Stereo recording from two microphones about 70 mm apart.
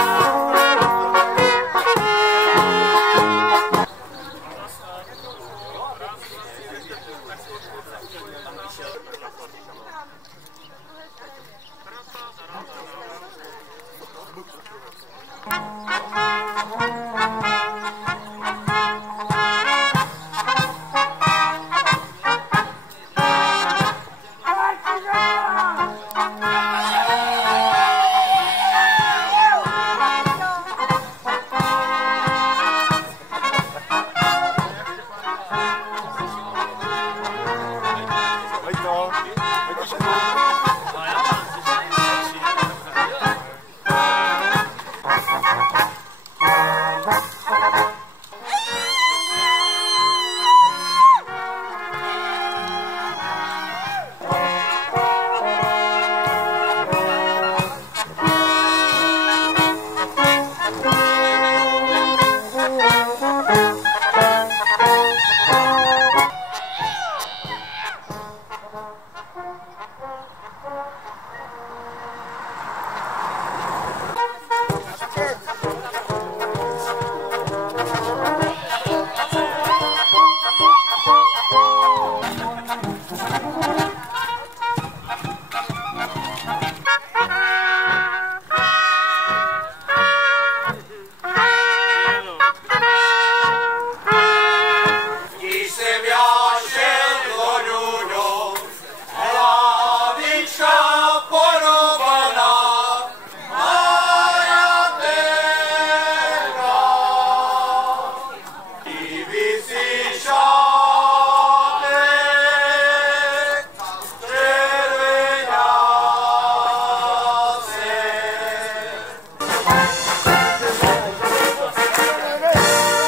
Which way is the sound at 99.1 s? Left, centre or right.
Centre.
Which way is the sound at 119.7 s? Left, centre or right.
Left.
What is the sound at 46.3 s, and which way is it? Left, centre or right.
Music, right.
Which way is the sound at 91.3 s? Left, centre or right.
Right.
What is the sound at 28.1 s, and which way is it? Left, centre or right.
Music, right.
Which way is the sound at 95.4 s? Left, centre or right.
Centre.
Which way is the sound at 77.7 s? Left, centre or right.
Left.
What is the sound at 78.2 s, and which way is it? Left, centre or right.
Music, left.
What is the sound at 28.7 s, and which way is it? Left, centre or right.
Music, right.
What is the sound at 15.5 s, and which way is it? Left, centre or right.
Music, left.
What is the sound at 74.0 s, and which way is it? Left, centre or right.
Music, left.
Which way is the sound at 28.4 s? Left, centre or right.
Right.